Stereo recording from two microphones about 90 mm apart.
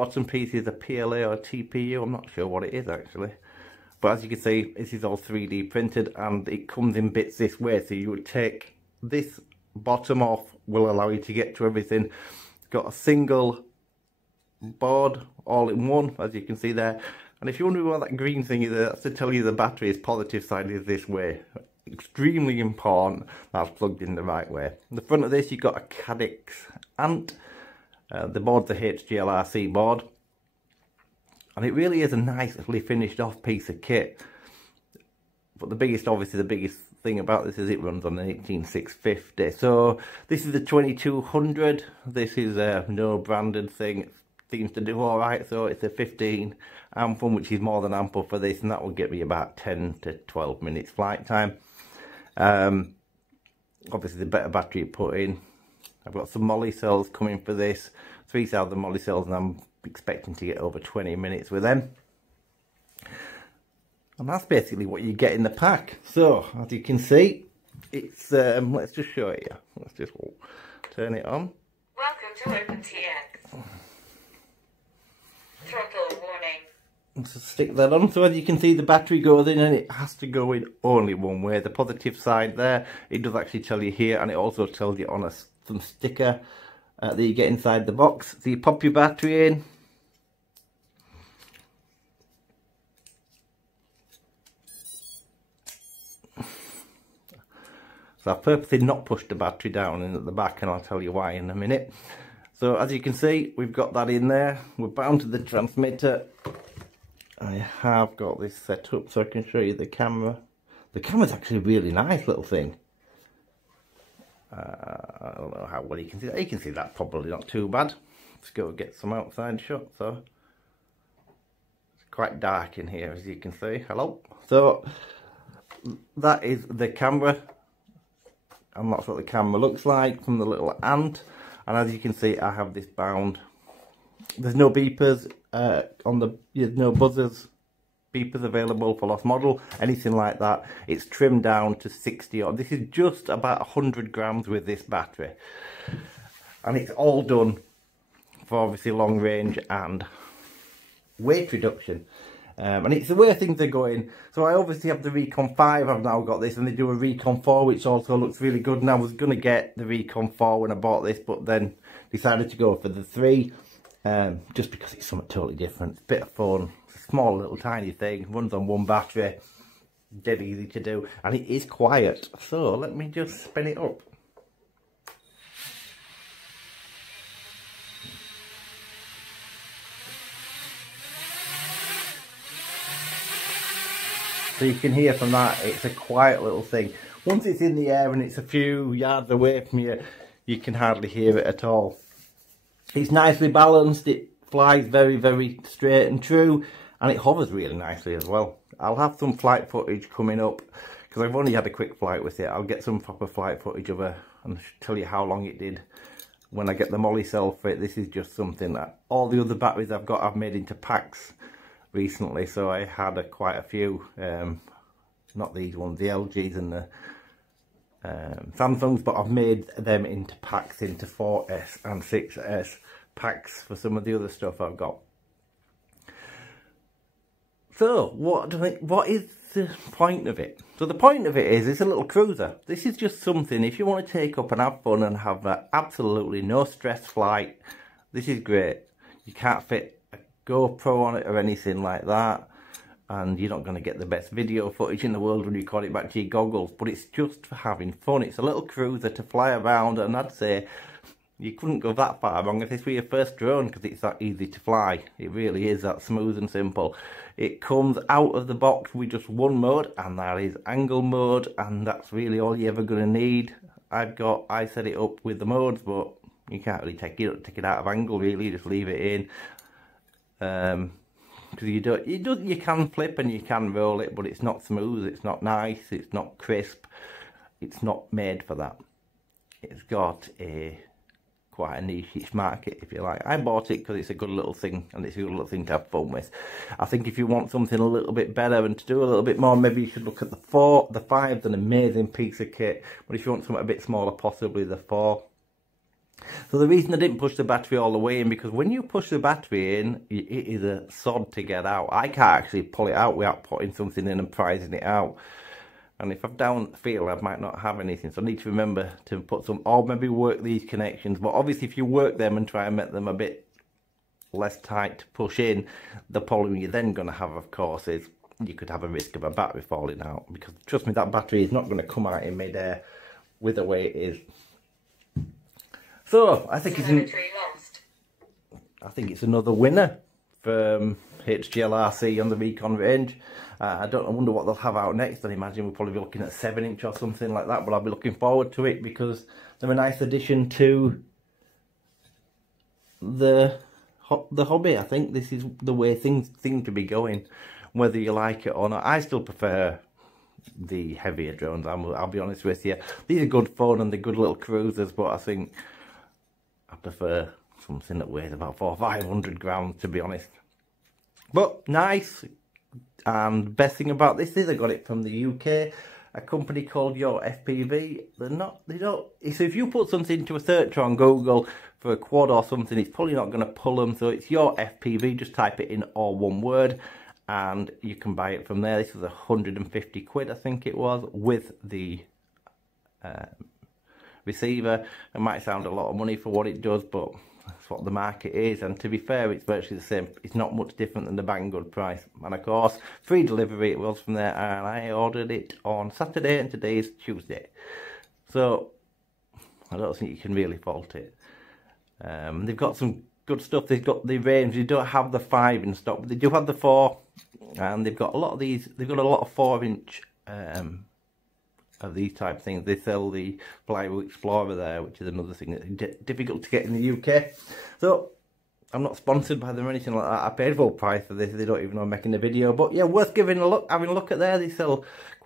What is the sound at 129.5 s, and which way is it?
Speech, 90° right.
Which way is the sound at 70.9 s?
10° right (ahead or behind).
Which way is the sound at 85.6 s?
80° right.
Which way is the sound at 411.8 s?
15° right (ahead or behind).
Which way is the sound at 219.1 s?
50° right (ahead or behind).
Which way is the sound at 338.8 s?
55° right (ahead or behind).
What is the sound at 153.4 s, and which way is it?
Speech, 45° right (ahead or behind).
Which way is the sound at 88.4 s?
5° right (ahead or behind).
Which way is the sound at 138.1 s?
25° right (ahead or behind).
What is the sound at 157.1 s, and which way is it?
Speech, 65° right (ahead or behind).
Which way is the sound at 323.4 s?
65° right (ahead or behind).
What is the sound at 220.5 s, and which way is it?
Speech, 35° right (ahead or behind).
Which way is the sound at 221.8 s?
15° right (ahead or behind).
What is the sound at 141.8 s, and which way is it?
Speech, 25° right (ahead or behind).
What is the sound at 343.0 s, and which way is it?
Speech, 90° right.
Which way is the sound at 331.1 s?
10° left (ahead or behind).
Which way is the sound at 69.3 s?
5° left (ahead or behind).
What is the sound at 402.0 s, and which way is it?
Speech, 10° right (ahead or behind).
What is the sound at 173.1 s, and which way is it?
Speech, 25° right (ahead or behind).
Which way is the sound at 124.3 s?
30° right (ahead or behind).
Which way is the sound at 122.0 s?
10° right (ahead or behind).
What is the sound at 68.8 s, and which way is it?
Speech, 25° left (ahead or behind).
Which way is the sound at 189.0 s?
90° left.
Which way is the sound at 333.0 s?
50° right (ahead or behind).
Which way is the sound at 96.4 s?
10° left (ahead or behind).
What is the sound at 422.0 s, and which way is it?
Speech, 65° right (ahead or behind).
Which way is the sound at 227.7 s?
20° right (ahead or behind).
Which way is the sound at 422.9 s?
30° right (ahead or behind).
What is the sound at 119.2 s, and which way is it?
Speech, 15° right (ahead or behind).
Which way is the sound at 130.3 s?
30° right (ahead or behind).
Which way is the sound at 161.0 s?
15° right (ahead or behind).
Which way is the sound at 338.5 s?
30° right (ahead or behind).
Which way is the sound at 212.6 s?
25° right (ahead or behind).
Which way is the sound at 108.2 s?
50° right (ahead or behind).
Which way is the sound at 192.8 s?
50° right (ahead or behind).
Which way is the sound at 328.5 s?
90° left.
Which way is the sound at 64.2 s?
25° right (ahead or behind).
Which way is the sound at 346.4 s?
35° right (ahead or behind).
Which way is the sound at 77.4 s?
90° right.